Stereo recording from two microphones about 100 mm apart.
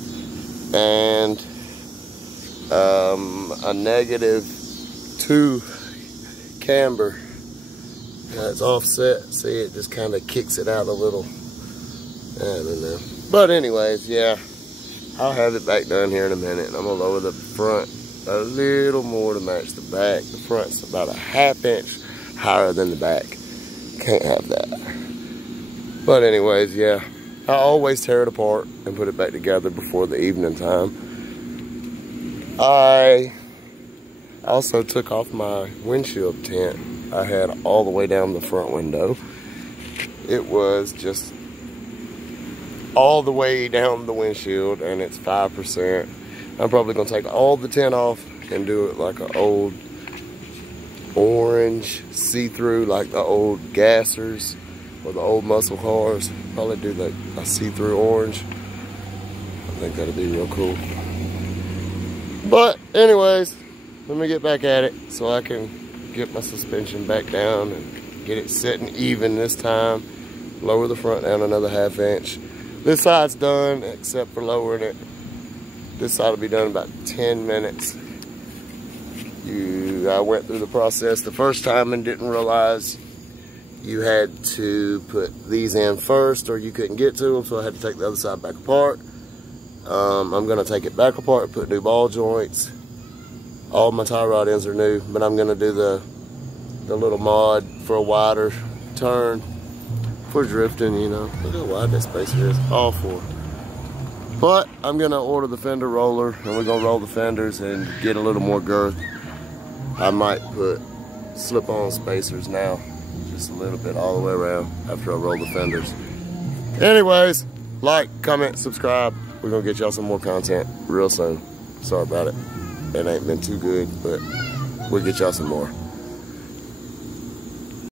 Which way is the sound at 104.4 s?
30° right (ahead or behind).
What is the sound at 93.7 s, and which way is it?
Speech, 10° right (ahead or behind).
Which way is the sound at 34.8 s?
10° left (ahead or behind).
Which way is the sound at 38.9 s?
20° right (ahead or behind).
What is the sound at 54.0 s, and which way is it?
Speech, 15° left (ahead or behind).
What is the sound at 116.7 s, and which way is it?
Speech, 15° right (ahead or behind).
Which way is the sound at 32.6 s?
35° right (ahead or behind).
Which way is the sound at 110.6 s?
Centre (ahead or behind).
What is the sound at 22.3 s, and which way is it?
Speech, 5° right (ahead or behind).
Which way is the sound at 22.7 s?
25° right (ahead or behind).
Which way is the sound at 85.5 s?
20° right (ahead or behind).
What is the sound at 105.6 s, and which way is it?
Speech, 5° right (ahead or behind).